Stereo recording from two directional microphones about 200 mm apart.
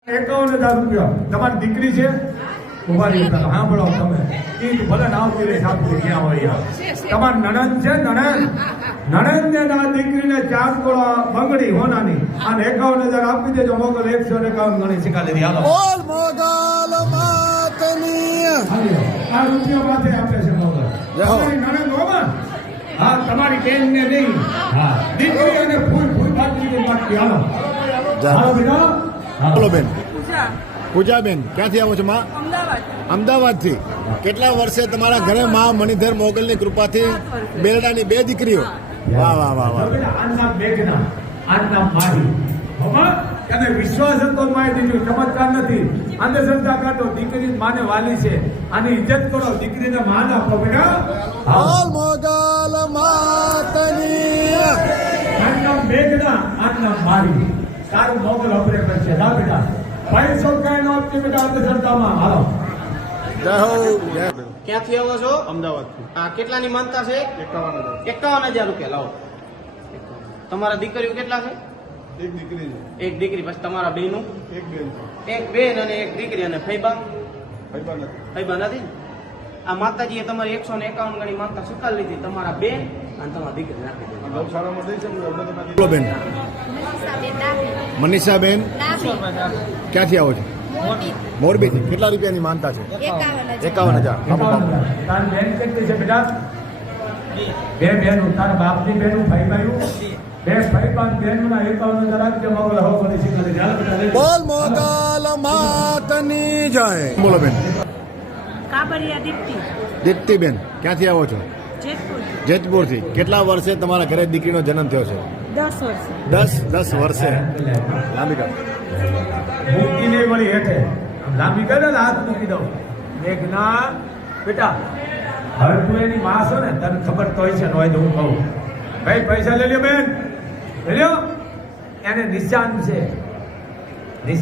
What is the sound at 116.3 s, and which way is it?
A man's voice, 40° right (ahead or behind).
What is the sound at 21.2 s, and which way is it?
A man's voice, 20° right (ahead or behind).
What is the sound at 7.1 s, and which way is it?
A man's voice, 10° right (ahead or behind).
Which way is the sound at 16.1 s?
20° right (ahead or behind).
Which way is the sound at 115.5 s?
20° right (ahead or behind).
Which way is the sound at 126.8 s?
Centre (ahead or behind).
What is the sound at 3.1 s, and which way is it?
A man's voice, 40° right (ahead or behind).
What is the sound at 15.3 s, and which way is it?
A man's voice, centre (ahead or behind).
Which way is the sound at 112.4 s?
55° right (ahead or behind).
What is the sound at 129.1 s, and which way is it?
A man's voice, centre (ahead or behind).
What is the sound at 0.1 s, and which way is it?
A man's voice, 5° right (ahead or behind).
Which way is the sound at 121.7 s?
Centre (ahead or behind).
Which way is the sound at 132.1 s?
Centre (ahead or behind).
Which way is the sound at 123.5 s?
5° right (ahead or behind).